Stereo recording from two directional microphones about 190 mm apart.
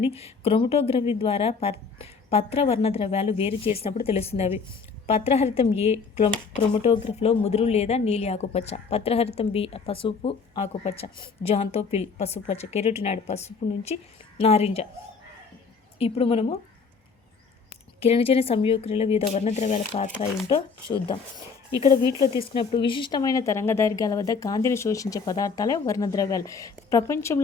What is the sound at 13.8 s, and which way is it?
Speech, 30° left (ahead or behind).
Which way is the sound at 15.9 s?
30° left (ahead or behind).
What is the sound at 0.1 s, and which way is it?
A woman's voice, 30° left (ahead or behind).